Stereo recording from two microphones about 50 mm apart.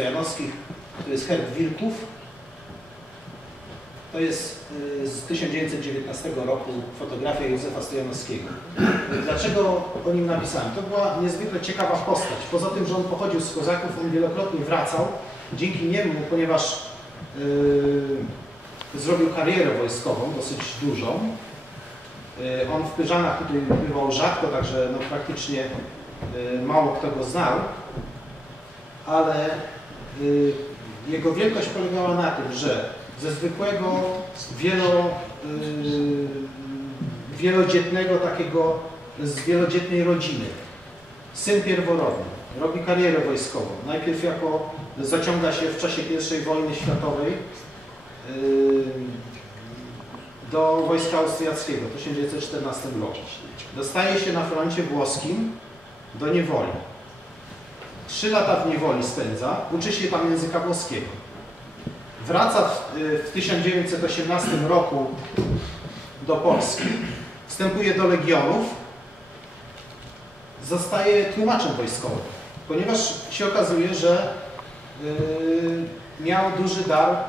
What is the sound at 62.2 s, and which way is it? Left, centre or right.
A man's voice, centre.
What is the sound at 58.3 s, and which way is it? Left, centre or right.
A man's voice, centre.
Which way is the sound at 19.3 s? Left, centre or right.
Centre.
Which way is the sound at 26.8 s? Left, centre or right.
Centre.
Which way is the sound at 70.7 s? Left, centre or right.
Centre.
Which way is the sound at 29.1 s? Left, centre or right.
Centre.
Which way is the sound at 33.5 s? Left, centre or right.
Centre.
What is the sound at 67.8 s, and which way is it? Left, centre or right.
A man's voice, centre.